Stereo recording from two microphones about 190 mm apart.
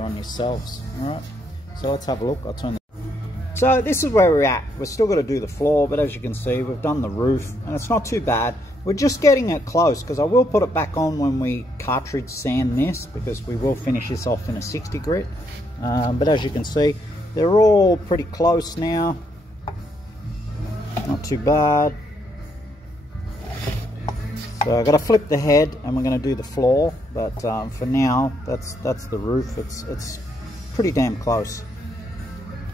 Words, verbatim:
on yourselves. All right, so let's have a look. I'll turn the So this is where we're at. We've still got to do the floor, but as you can see, we've done the roof, and it's not too bad. We're just getting it close, because I will put it back on when we cartridge sand this, because we will finish this off in a sixty grit. Um, but as you can see, they're all pretty close now. Not too bad. So I've got to flip the head, and we're going to do the floor. But um, for now, that's that's the roof. It's it's pretty damn close.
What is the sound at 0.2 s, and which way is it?
Speech, 25° left (ahead or behind).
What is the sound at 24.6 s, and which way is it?
Speech, 20° left (ahead or behind).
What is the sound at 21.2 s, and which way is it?
Speech, 15° left (ahead or behind).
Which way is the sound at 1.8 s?
20° left (ahead or behind).